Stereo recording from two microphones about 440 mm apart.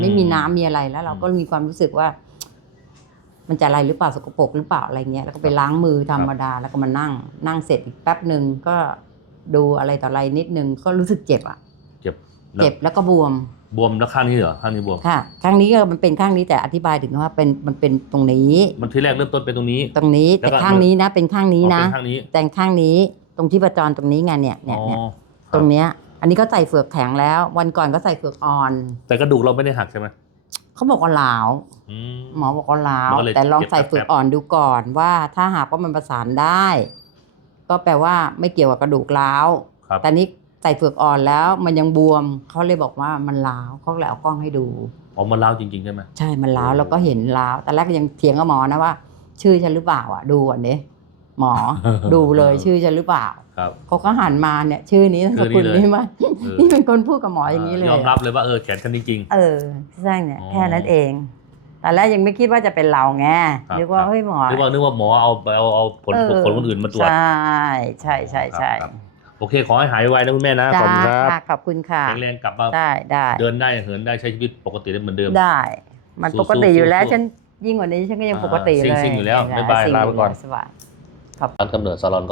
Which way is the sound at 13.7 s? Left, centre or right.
Left.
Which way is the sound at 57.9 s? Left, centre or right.
Left.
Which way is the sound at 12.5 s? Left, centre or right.
Right.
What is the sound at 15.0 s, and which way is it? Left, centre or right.
Speech, right.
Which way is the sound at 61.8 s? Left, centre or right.
Right.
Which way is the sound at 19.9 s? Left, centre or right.
Right.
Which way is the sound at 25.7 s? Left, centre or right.
Right.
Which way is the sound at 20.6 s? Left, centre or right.
Right.